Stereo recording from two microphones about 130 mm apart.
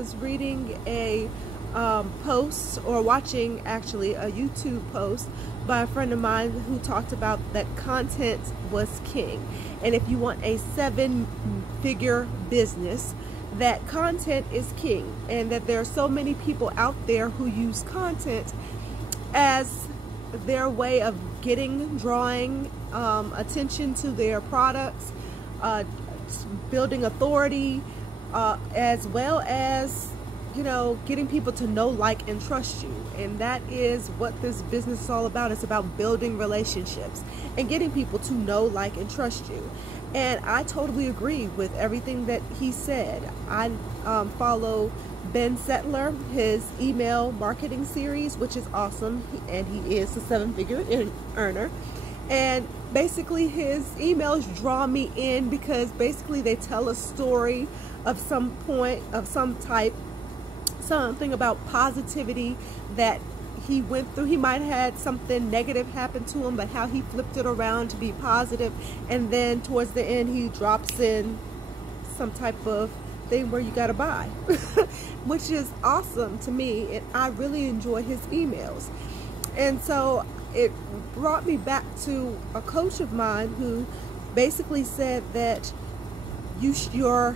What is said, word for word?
I was reading a um, post, or watching actually a YouTube post by a friend of mine who talked about that content was king, and if you want a seven-figure business, that content is king, and that there are so many people out there who use content as their way of getting, drawing um, attention to their products, uh, building authority, uh, as well as, you know, getting people to know, like, and trust you. And that is what this business is all about. It's about building relationships and getting people to know, like, and trust you. And I totally agree with everything that he said. I um, follow Ben Settler, his email marketing series, which is awesome, and he is a seven-figure earner. And basically his emails draw me in because basically they tell a story of some point, of some type, something about positivity that he went through. He might have had something negative happen to him, but how he flipped it around to be positive, and then towards the end he drops in some type of thing where you gotta buy, which is awesome to me, and I really enjoy his emails. And so it brought me back to a coach of mine who basically said that you your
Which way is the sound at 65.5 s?
15° right (ahead or behind).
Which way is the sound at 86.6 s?
20° right (ahead or behind).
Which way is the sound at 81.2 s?
20° right (ahead or behind).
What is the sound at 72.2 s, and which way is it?
Speech, 15° right (ahead or behind).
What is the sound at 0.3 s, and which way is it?
Speech, 15° right (ahead or behind).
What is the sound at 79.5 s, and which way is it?
Speech, 20° right (ahead or behind).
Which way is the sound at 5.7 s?
10° right (ahead or behind).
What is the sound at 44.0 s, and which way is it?
A woman's voice, 15° right (ahead or behind).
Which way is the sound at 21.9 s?
10° right (ahead or behind).